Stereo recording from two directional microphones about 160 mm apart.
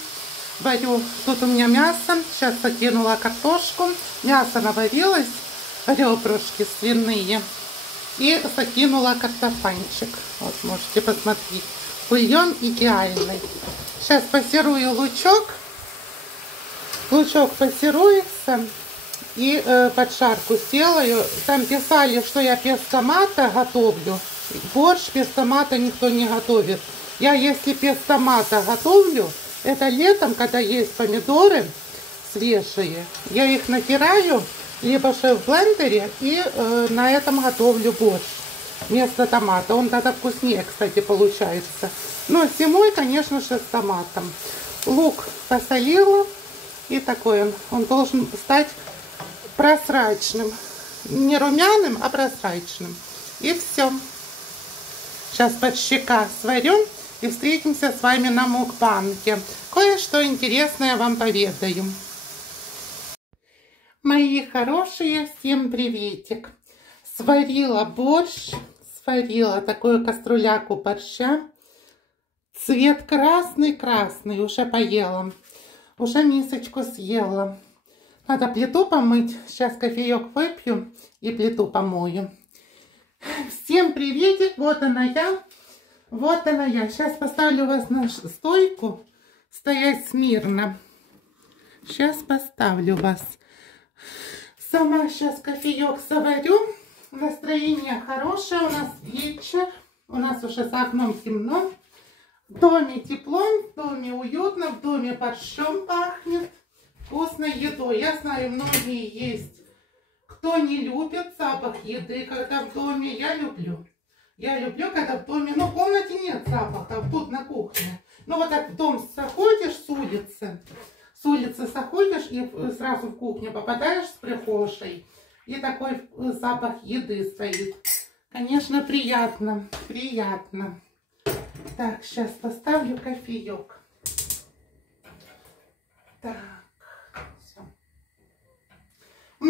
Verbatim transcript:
Варю. Тут у меня мясо. Сейчас откинула картошку. Мясо наварилось. Ребрышки свиные. И закинула картофанчик. Вот, можете посмотреть. Бульон идеальный. Сейчас пассерую лучок. Лучок пассируется. И э, поджарку сделаю. Там писали, что я без томата готовлю. Борщ без томата никто не готовит. Я если без томата готовлю, это летом, когда есть помидоры свежие, я их натираю, либо же в блендере, и э, на этом готовлю борщ вместо томата. Он тогда вкуснее, кстати, получается. Но зимой, конечно же, с томатом. Лук посолила, и такой он, он должен стать прозрачным. Не румяным, а прозрачным. И все. Сейчас под щека сварю и встретимся с вами на мукбанге. Кое-что интересное вам поведаю. Мои хорошие, всем приветик. Сварила борщ. Сварила такую кастрюляку борща. Цвет красный-красный. Уже поела. Уже мисочку съела. Надо плиту помыть. Сейчас кофеек выпью и плиту помою. Всем приветик. Вот она я. Вот она я. Сейчас поставлю вас на стойку. Стоять смирно. Сейчас поставлю вас. Сама сейчас кофеек заварю. Настроение хорошее. У нас вечер. У нас уже за окном темно. В доме тепло. В доме уютно. В доме борщом пахнет. Вкусной едой. Я знаю, многие есть, кто не любит запах еды, когда в доме. Я люблю. Я люблю, когда в доме, ну, в комнате нет запаха, тут на кухне. Ну, вот так в дом заходишь с улицы, с улицы заходишь и сразу в кухню попадаешь с прихожей, и такой запах еды стоит. Конечно, приятно, приятно. Так, сейчас поставлю кофеек. Так.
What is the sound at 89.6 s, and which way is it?
Speech, 90° left.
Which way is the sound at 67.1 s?
25° left (ahead or behind).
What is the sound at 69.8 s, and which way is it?
Speech, 30° left (ahead or behind).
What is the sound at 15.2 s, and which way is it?
Speech, 15° right (ahead or behind).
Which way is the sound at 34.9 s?
20° right (ahead or behind).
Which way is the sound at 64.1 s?
10° left (ahead or behind).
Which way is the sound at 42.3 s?
15° right (ahead or behind).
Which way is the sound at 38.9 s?
20° right (ahead or behind).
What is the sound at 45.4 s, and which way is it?
Speech, 15° right (ahead or behind).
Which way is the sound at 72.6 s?
40° left (ahead or behind).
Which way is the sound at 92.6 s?
90° left.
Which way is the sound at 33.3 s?
20° right (ahead or behind).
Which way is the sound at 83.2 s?
5° left (ahead or behind).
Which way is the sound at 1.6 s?
10° left (ahead or behind).